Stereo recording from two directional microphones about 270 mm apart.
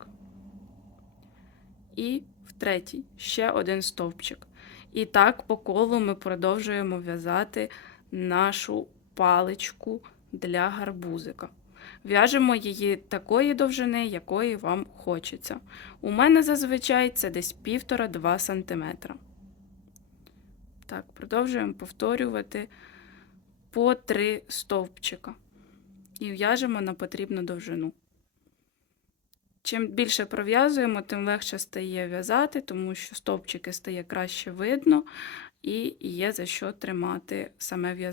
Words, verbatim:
І в третій ще один стовпчик. І так по колу ми продовжуємо в'язати нашу паличку для гарбузика. В'яжемо її такої довжини, якої вам хочеться. У мене зазвичай це десь півтора-два сантиметра. Так, продовжуємо повторювати по три стовпчика. І в'яжемо на потрібну довжину. Чим більше пров'язуємо, тим легше стає в'язати, тому що стовпчики стає краще видно і є за що тримати саме в'язання.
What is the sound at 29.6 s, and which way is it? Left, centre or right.
Speech, left.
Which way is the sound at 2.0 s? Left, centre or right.
Left.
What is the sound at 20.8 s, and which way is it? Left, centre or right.
Speech, left.